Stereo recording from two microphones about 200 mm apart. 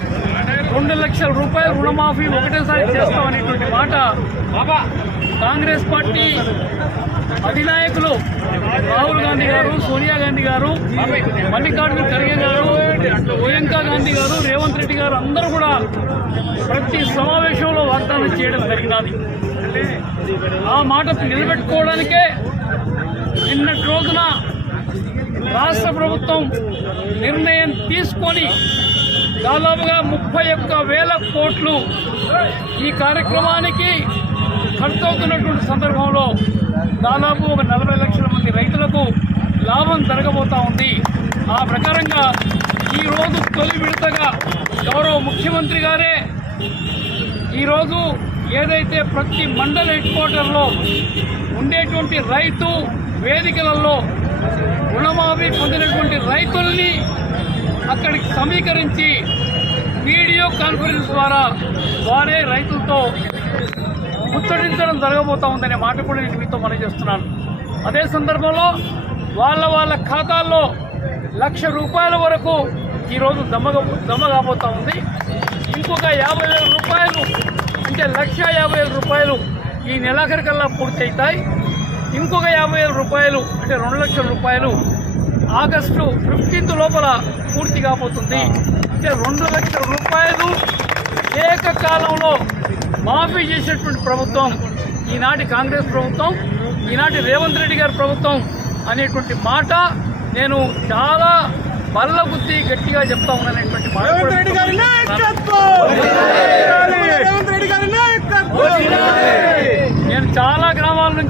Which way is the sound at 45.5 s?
20° left (ahead or behind).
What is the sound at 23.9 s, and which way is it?
Speech, 20° left (ahead or behind).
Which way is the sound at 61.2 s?
20° left (ahead or behind).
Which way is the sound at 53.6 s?
20° left (ahead or behind).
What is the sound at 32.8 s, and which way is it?
Speech, 65° left (ahead or behind).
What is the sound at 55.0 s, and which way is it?
Speech, 20° left (ahead or behind).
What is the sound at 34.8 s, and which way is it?
Speech, 20° left (ahead or behind).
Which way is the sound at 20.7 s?
20° left (ahead or behind).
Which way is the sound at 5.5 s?
20° left (ahead or behind).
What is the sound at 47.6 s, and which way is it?
Speech, 20° left (ahead or behind).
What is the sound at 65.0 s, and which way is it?
Speech, 5° left (ahead or behind).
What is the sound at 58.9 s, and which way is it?
Speech, 60° left (ahead or behind).